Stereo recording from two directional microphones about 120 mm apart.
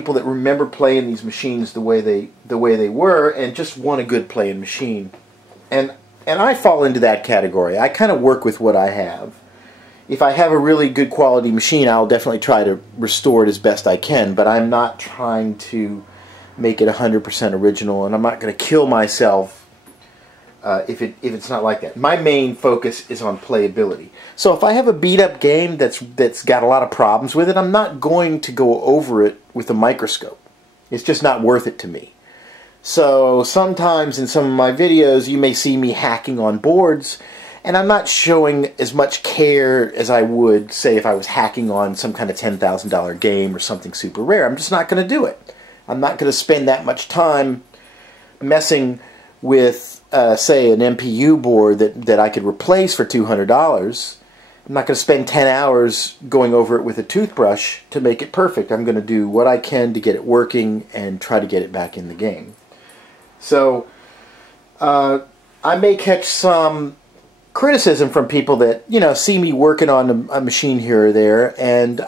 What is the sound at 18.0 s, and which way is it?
Speech, 25° left (ahead or behind).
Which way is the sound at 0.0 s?
25° left (ahead or behind).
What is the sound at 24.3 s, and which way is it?
Speech, 35° left (ahead or behind).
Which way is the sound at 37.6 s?
30° left (ahead or behind).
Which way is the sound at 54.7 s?
25° left (ahead or behind).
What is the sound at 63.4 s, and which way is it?
Speech, 15° left (ahead or behind).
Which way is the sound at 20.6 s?
25° left (ahead or behind).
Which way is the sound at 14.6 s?
20° left (ahead or behind).